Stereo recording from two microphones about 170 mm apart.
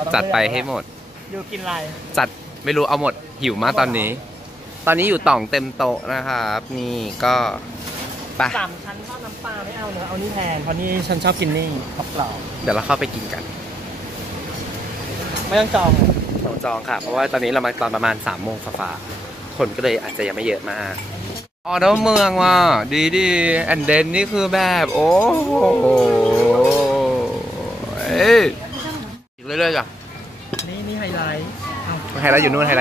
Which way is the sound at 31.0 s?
70° left (ahead or behind).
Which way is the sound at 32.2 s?
15° right (ahead or behind).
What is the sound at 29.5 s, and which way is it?
Speech, centre (ahead or behind).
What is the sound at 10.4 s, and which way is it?
Speech, 55° right (ahead or behind).